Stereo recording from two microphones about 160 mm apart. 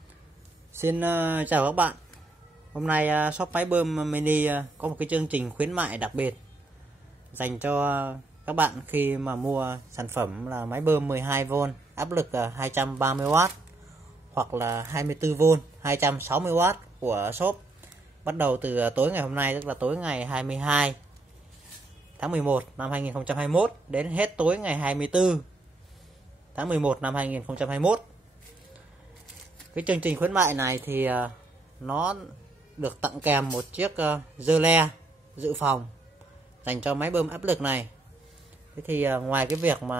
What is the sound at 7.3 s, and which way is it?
Speech, 10° right (ahead or behind).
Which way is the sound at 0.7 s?
15° right (ahead or behind).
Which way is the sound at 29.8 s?
10° right (ahead or behind).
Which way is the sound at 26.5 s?
10° right (ahead or behind).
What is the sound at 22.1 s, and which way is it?
Speech, 10° right (ahead or behind).